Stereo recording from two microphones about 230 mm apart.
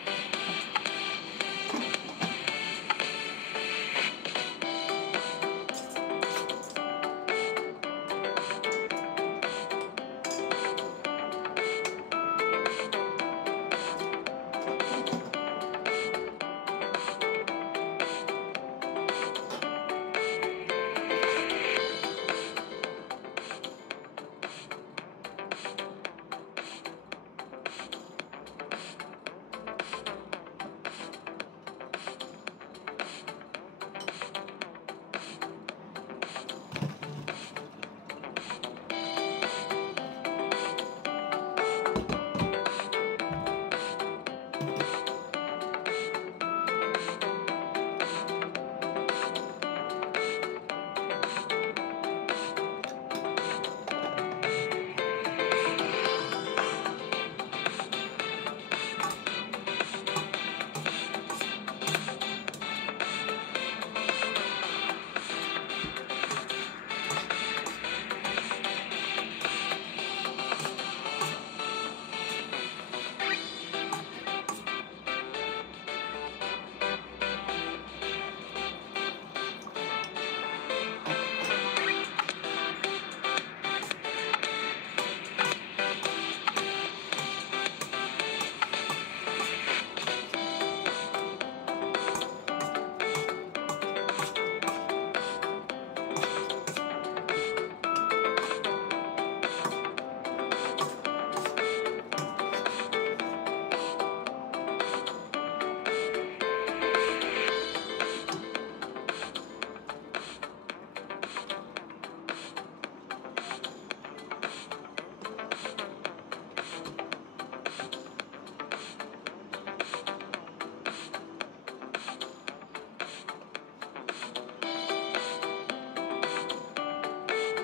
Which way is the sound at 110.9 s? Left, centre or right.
Left.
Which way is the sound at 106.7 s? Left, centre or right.
Left.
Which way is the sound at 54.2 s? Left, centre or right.
Left.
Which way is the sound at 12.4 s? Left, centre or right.
Left.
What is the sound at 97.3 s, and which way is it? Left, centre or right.
Music, left.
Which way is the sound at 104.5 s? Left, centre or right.
Left.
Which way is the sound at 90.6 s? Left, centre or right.
Left.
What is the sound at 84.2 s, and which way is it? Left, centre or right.
Music, left.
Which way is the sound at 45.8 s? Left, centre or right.
Left.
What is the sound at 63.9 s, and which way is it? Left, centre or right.
Music, left.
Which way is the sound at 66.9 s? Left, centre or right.
Left.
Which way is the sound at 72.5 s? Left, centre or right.
Left.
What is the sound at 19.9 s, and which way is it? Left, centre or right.
Music, left.